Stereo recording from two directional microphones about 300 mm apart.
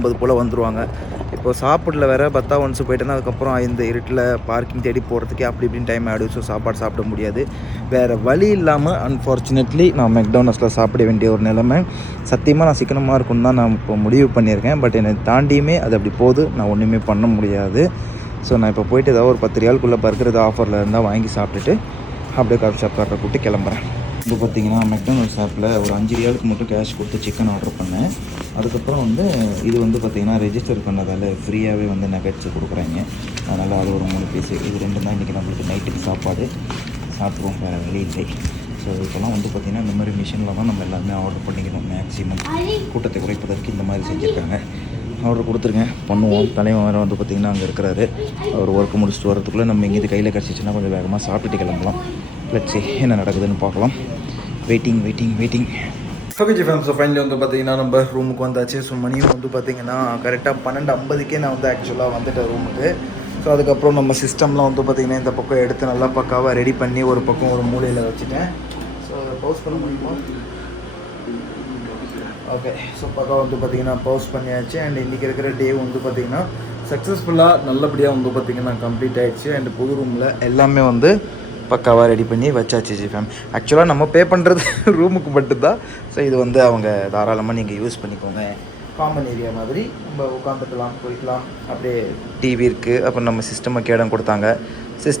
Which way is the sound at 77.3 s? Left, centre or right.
Centre.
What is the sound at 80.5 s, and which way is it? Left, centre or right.
A man's voice, left.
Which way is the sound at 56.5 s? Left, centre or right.
Centre.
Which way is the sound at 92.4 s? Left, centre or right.
Centre.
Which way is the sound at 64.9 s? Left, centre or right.
Centre.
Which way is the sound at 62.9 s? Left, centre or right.
Centre.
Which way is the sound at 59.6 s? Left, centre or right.
Centre.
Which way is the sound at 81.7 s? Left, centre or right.
Centre.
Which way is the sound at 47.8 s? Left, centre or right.
Centre.